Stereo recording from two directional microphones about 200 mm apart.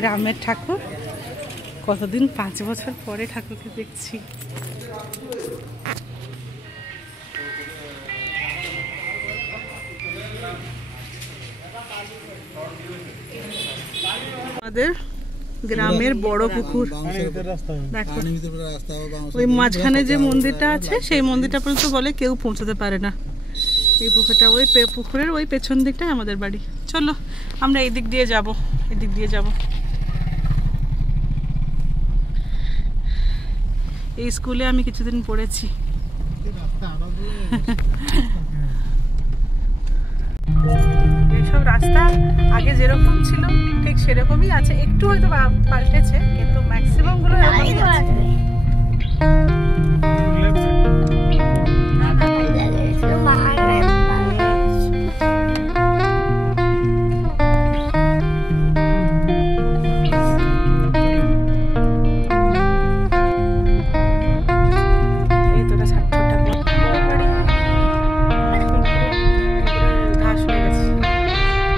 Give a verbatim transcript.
গ্রামের ঠাকুর, কতদিন পাঁচ বছর পরে ঠাকুরকে দেখছি। আমাদের গ্রামের বড় পুকুর, দেখো ওই মাঝখানে যে মন্দিরটা আছে সেই মন্দিরটা পর্যন্ত বলে কেউ পৌঁছতে পারে না। এই পুকুরটা, ওই পুকুরের ওই পেছন দিকটাই আমাদের বাড়ি। চলো আমরা এই দিক দিয়ে যাব, এদিক দিয়ে যাব। এই স্কুলে আমি কিছুদিন পড়েছি। এইসব রাস্তা আগে যেরকম ছিল ঠিক সেরকমই আছে, একটু হয়তো পাল্টেছে কিন্তু ম্যাক্সিমাম গুলো এরকমই আছে।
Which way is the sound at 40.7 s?
5° left (ahead or behind).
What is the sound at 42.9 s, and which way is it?
Speech, centre (ahead or behind).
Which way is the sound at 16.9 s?
55° left (ahead or behind).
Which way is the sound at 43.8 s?
20° left (ahead or behind).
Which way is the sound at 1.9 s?
30° left (ahead or behind).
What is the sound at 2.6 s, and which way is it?
Speech, 10° left (ahead or behind).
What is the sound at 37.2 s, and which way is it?
Speech, 5° left (ahead or behind).